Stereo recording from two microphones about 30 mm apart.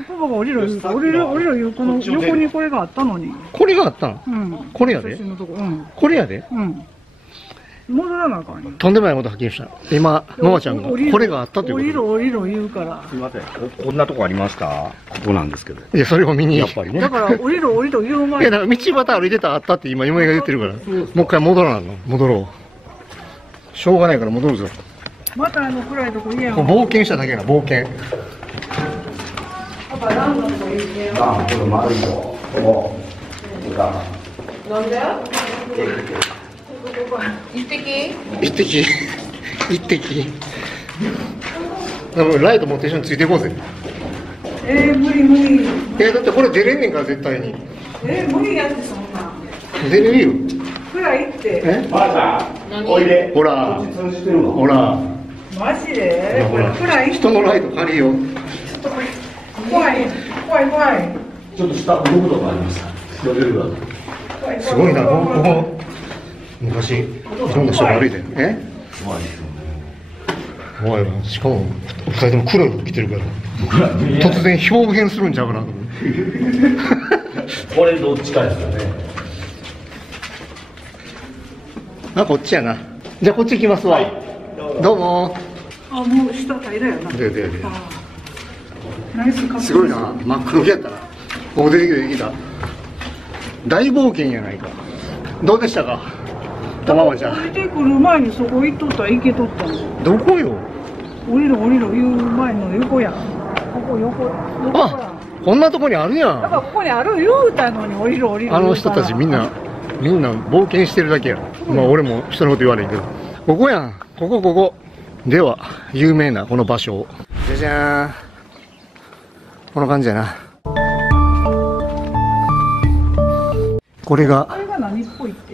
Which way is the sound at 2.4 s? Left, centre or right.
Right.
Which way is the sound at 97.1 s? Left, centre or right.
Right.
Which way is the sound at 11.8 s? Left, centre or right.
Right.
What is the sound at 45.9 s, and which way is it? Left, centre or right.
A man's voice, centre.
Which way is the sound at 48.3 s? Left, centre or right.
Centre.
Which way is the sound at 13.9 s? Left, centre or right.
Centre.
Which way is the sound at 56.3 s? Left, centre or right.
Centre.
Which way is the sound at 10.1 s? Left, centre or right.
Centre.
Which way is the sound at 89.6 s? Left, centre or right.
Centre.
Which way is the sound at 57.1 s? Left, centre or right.
Right.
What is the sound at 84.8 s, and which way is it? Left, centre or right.
A man's voice, right.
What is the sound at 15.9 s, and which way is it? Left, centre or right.
Speech, centre.